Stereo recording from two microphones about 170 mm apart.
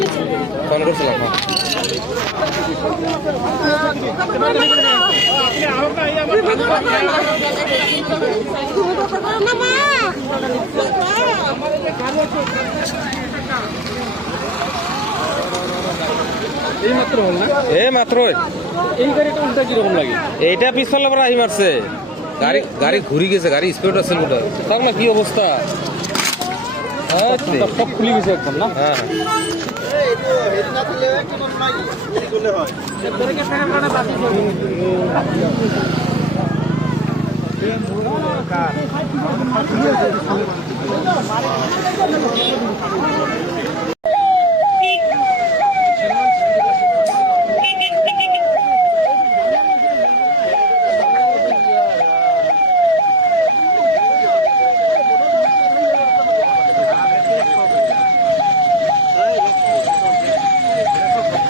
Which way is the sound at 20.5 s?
50° left (ahead or behind).